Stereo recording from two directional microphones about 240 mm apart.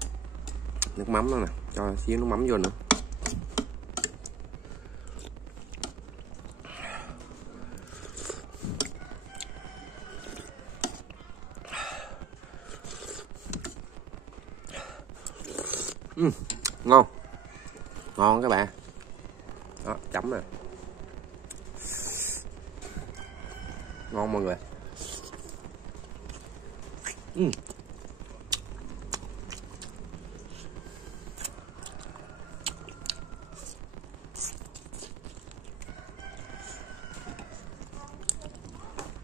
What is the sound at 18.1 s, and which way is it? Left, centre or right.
Speech, centre.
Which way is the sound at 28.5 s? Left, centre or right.
Centre.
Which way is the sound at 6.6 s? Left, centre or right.
Centre.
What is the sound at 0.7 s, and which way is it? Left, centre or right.
Speech, centre.